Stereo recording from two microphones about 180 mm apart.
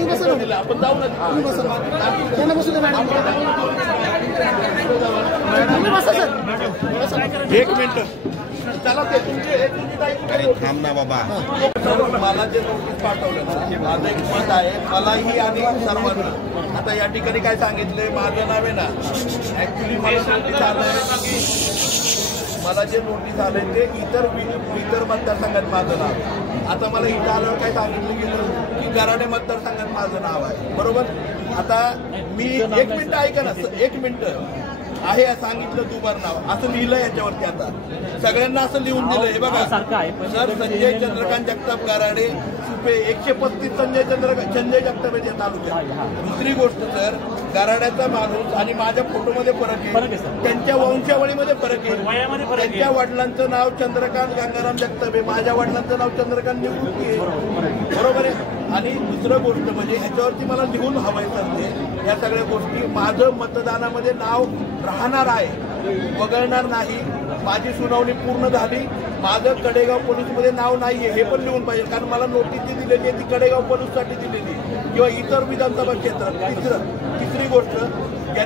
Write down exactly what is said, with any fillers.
आपण जाऊ ना तुम्ही बसा त्यांना बसू दे मॅडम तुम्ही बसा सर एक मिनिट चला ते तुमचे अरे थांब ना बाबा मला जे नोटीस पाठवलं ना माझं एक मत आहे मलाही आणि सर्वांना आता या ठिकाणी काय सांगितले माझं नाव आहे ना ऍक्च्युली मला नोटीस आलंय मला जे नोटीस आलंय ते इतर इतर मतदारसंघात माझं नाव आता मला इथं आल्यावर काय सांगितलं गेलं की गराडे मतदारसंघात माझं नाव आहे बरोबर आता मी एक मिनिट ऐका ना एक मिनिट आहे सांगितलं दुबार नाव असं लिहिलं याच्यावरती आता सगळ्यांना असं लिहून दिलं हे बघा सर संजय चंद्रकांत जगताप गराडे सुपे एकशे पस्तीस संजय चंद्रकांत संजय जगताप या तालुक्यात दुसरी गोष्ट सर गराड्याचा माणूस आणि माझ्या फोटोमध्ये फरक आहे त्यांच्या वंशावळीमध्ये फरक आहे त्यांच्या वडिलांचं नाव चंद्रकांत गंगाराम जगताप आहे माझ्या वडिलांचं नाव चंद्रकांत निवृत्ती आहे बरोबर आहे आणि दुसरं गोष्ट म्हणजे ह्याच्यावरती मला लिहून हवंय सर ते या सगळ्या गोष्टी माझं मतदानामध्ये नाव राहणार आहे वगळणार नाही माझी सुनावणी पूर्ण झाली माझं कडेगाव पोलीसमध्ये नाव नाहीये हे पण लिहून पाहिजे कारण मला नोटीस जी दिलेली आहे ती कडेगाव पोलीससाठी दिलेली किंवा इतर विधानसभा क्षेत्रात तिसरं तिसरी गोष्ट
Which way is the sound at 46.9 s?
25° left (ahead or behind).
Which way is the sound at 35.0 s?
25° left (ahead or behind).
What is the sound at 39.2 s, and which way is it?
Speech, 30° left (ahead or behind).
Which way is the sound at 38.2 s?
25° left (ahead or behind).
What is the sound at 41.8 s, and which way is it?
A man's voice, 30° left (ahead or behind).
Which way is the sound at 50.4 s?
25° left (ahead or behind).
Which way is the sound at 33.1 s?
25° left (ahead or behind).